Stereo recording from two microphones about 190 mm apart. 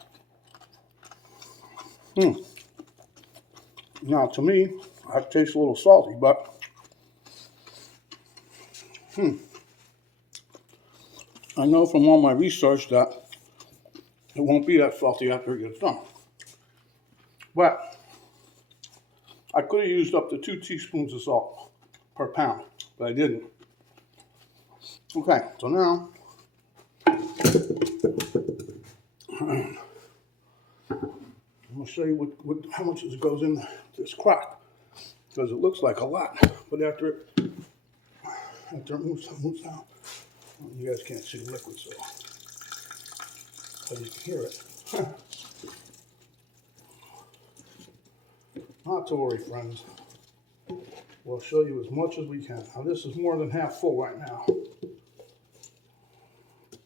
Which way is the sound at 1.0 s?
20° left (ahead or behind).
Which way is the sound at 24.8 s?
25° left (ahead or behind).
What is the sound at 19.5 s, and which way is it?
Speech, 25° left (ahead or behind).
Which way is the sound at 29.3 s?
45° left (ahead or behind).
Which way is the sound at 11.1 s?
25° left (ahead or behind).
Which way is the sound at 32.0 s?
35° left (ahead or behind).